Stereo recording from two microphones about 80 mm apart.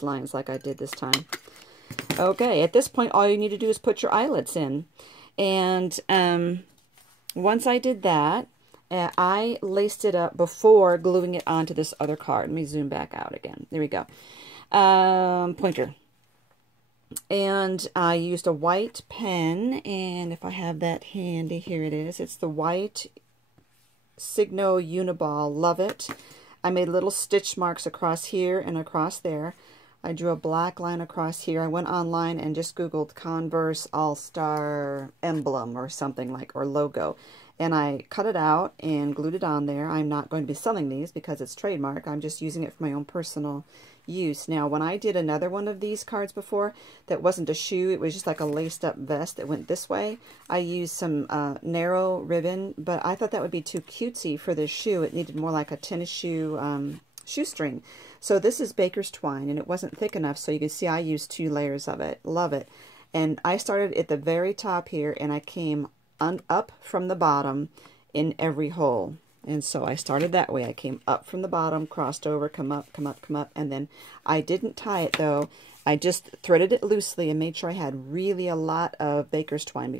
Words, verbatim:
lines like I did this time. Okay, at this point, all you need to do is put your eyelets in. And um, once I did that, uh, I laced it up before gluing it onto this other card. Let me zoom back out again. There we go. Um, pointer. And I used a white pen, and if I have that handy, here it is. It's the white Signo Uniball. Love it. I made little stitch marks across here and across there. I drew a black line across here. I went online and just Googled Converse All-Star emblem or something like, or logo. And I cut it out and glued it on there. I'm not going to be selling these because it's trademark. I'm just using it for my own personal use. Now, when I did another one of these cards before, that wasn't a shoe, it was just like a laced up vest that went this way. I used some uh, narrow ribbon, but I thought that would be too cutesy for this shoe. It needed more like a tennis shoe um, shoestring. So this is Baker's Twine, and it wasn't thick enough, so you can see I used two layers of it. Love it. And I started at the very top here, and I came un up from the bottom in every hole. And so I started that way. I came up from the bottom, crossed over, come up, come up, come up, and then I didn't tie it though. I just threaded it loosely and made sure I had really a lot of Baker's Twine.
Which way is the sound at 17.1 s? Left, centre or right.
Right.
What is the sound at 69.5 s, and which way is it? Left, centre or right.
Speech, right.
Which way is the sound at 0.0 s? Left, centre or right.
Right.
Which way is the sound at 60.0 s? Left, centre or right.
Right.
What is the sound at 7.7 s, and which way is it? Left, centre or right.
Speech, right.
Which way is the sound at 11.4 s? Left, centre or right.
Right.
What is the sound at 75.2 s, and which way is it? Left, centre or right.
Speech, right.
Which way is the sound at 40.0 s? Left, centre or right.
Right.